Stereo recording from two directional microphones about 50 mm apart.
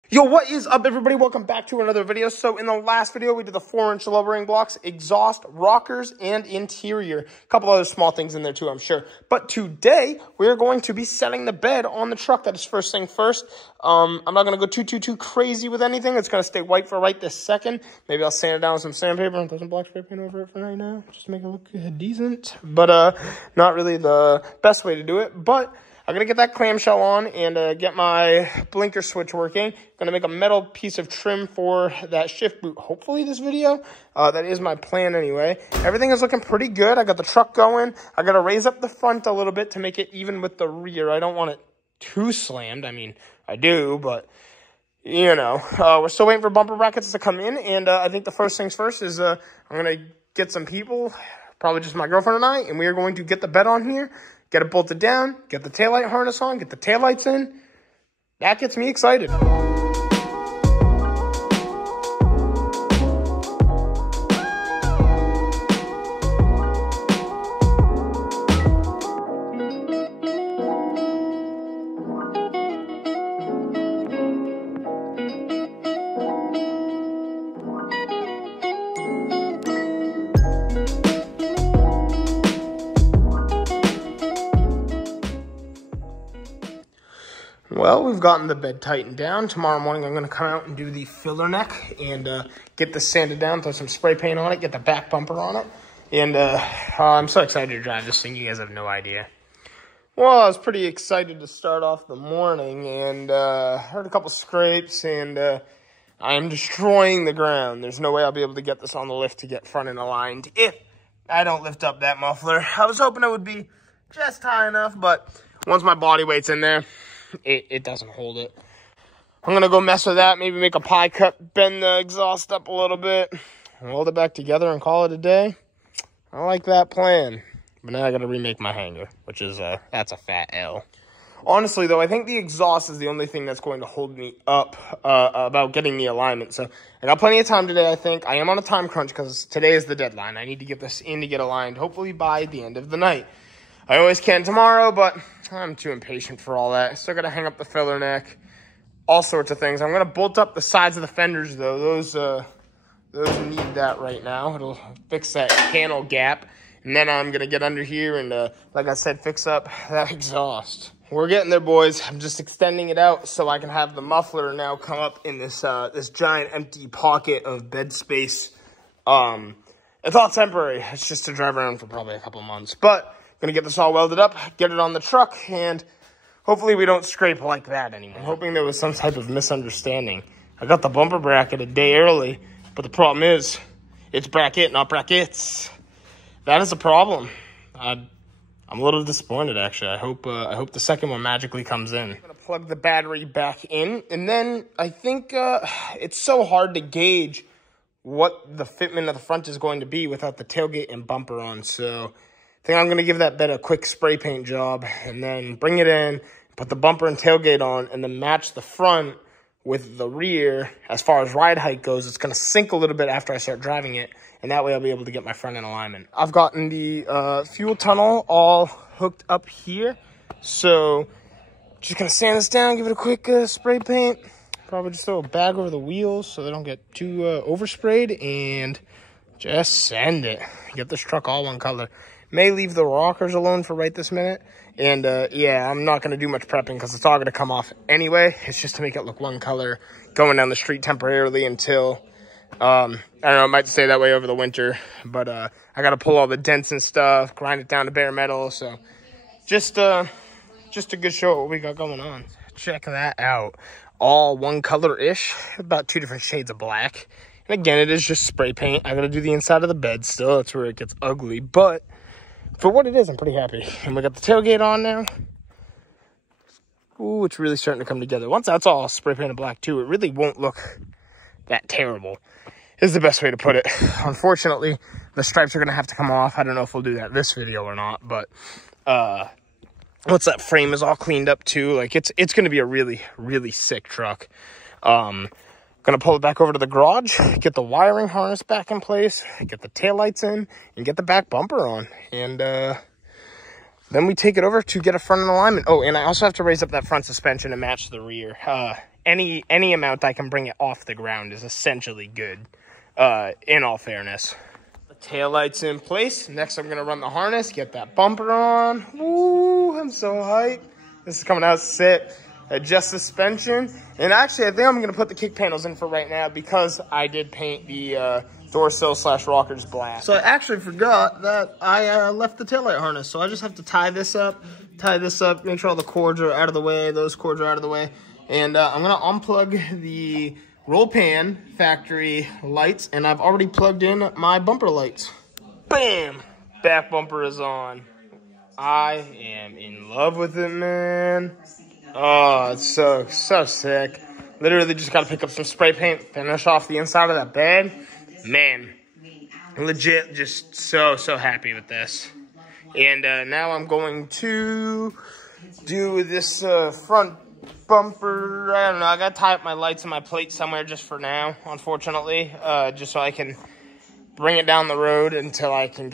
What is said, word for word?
Yo, what is up, everybody? Welcome back to another video. So in the last video, we did the four inch lowering blocks, exhaust, rockers, and interior. A couple other small things in there too, I'm sure. But today, we're going to be setting the bed on the truck. That is first thing first. Um, I'm not going to go too, too, too crazy with anything. It's going to stay white for right this second. Maybe I'll sand it down with some sandpaper and throw some black spray paint over it for right now, just to make it look decent. But uh, not really the best way to do it. But I'm going to get that clamshell on and uh, get my blinker switch working. I'm going to make a metal piece of trim for that shift boot, hopefully this video. Uh, that is my plan anyway. Everything is looking pretty good. I got the truck going. I got to raise up the front a little bit to make it even with the rear. I don't want it too slammed. I mean, I do, but you know. Uh, we're still waiting for bumper brackets to come in. And uh, I think the first things first is uh, I'm going to get some people, probably just my girlfriend and I, and we are going to get the bed on here. Get it bolted down, get the taillight harness on, get the taillights in. That gets me excited. Well, we've gotten the bed tightened down. Tomorrow morning, I'm going to come out and do the filler neck and uh, get this sanded down, throw some spray paint on it, get the back bumper on it. And uh, oh, I'm so excited to drive this thing. You guys have no idea. Well, I was pretty excited to start off the morning and uh, heard a couple scrapes, and uh, I am destroying the ground. There's no way I'll be able to get this on the lift to get front and aligned if I don't lift up that muffler. I was hoping it would be just high enough, but once my body weight's in there, It, it doesn't hold it. I'm going to go mess with that, maybe make a pie cut, bend the exhaust up a little bit, hold it back together and call it a day. I like that plan. But now I got to remake my hanger, which is, uh, that's a fat L. Honestly, though, I think the exhaust is the only thing that's going to hold me up uh, about getting the alignment. So I got plenty of time today, I think. I am on a time crunch because today is the deadline. I need to get this in to get aligned, hopefully by the end of the night. I always can tomorrow, but I'm too impatient for all that. Still got to hang up the filler neck, all sorts of things. I'm going to bolt up the sides of the fenders, though. Those uh, those need that right now. It'll fix that panel gap. And then I'm going to get under here and, uh, like I said, fix up that exhaust. We're getting there, boys. I'm just extending it out so I can have the muffler now come up in this uh, this giant empty pocket of bed space. Um, it's all temporary. It's just to drive around for probably a couple months. But gonna get this all welded up, get it on the truck, and hopefully we don't scrape like that anymore. I'm hoping there was some type of misunderstanding. I got the bumper bracket a day early, but the problem is, it's bracket, not brackets. That is a problem. I, I'm a little disappointed, actually. I hope uh, I hope the second one magically comes in. I'm gonna plug the battery back in, and then I think uh, it's so hard to gauge what the fitment of the front is going to be without the tailgate and bumper on. So I think I'm going to give that bed a quick spray paint job and then bring it in, put the bumper and tailgate on, and then match the front with the rear. As far as ride height goes, it's going to sink a little bit after I start driving it, and that way I'll be able to get my front in alignment. I've gotten the uh, fuel tunnel all hooked up here, so just going to sand this down, give it a quick uh, spray paint. Probably just throw a bag over the wheels so they don't get too uh, oversprayed, and just send it. Get this truck all one color. May leave the rockers alone for right this minute. And uh, yeah, I'm not going to do much prepping because it's all going to come off anyway. It's just to make it look one color going down the street temporarily until, um, I don't know, I might stay that way over the winter. But uh, I got to pull all the dents and stuff, grind it down to bare metal. So just, uh, just a good show of what we got going on. Check that out. All one color-ish, about two different shades of black. And again, it is just spray paint. I got to do the inside of the bed still. That's where it gets ugly. But for what it is, I'm pretty happy. And we got the tailgate on now. Ooh, it's really starting to come together. Once that's all spray painted black too, it really won't look that terrible, is the best way to put it. Unfortunately, the stripes are going to have to come off. I don't know if we'll do that this video or not, but uh, once that frame is all cleaned up too, like it's it's going to be a really, really sick truck. Um, Gonna pull it back over to the garage, get the wiring harness back in place, get the taillights in, and get the back bumper on. And uh, then we take it over to get a front in alignment. Oh, and I also have to raise up that front suspension to match the rear. Uh, any any amount I can bring it off the ground is essentially good, uh, in all fairness. The taillights in place. Next, I'm gonna run the harness, get that bumper on. Woo, I'm so hyped. This is coming out sick. Adjust suspension, and actually I think I'm going to put the kick panels in for right now because I did paint the uh, door sill slash rockers black. So I actually forgot that I uh, left the taillight harness, so I just have to tie this up, tie this up, make sure all the cords are out of the way, those cords are out of the way, and uh, I'm going to unplug the roll pan factory lights, and I've already plugged in my bumper lights. Bam! Back bumper is on. I am in love with it, man. Oh, it's so, so sick. Literally just got to pick up some spray paint, finish off the inside of that bed. Man, legit just so, so happy with this. And uh, now I'm going to do this uh, front bumper. I don't know, I got to tie up my lights and my plate somewhere just for now, unfortunately. Uh, just so I can bring it down the road until I can get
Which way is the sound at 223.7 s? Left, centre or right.
Left.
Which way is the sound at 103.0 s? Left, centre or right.
Left.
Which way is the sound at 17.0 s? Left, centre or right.
Centre.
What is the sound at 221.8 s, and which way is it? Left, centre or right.
Speech, left.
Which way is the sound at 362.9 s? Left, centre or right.
Centre.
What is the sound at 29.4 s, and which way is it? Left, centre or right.
Speech, left.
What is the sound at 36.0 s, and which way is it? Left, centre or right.
Speech, left.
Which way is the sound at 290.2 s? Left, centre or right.
Left.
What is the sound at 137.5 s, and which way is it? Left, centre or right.
Speech, left.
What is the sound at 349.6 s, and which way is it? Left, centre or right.
A man's voice, right.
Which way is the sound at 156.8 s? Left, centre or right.
Left.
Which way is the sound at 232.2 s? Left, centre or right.
Left.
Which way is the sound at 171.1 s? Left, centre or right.
Left.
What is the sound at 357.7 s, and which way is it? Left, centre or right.
Music, left.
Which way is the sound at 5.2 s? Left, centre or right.
Left.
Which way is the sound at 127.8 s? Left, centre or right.
Left.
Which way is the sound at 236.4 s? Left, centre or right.
Left.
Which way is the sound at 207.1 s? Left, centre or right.
Left.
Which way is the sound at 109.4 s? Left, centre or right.
Left.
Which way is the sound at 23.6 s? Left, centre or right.
Left.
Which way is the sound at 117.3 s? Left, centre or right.
Left.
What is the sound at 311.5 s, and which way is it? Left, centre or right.
A man's voice, left.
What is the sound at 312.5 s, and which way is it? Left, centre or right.
A man's voice, left.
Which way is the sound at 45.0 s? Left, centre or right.
Left.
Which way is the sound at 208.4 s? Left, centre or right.
Left.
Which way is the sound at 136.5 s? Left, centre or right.
Left.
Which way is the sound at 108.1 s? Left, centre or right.
Left.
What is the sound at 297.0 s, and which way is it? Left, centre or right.
Speech, left.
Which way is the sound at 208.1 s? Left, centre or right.
Left.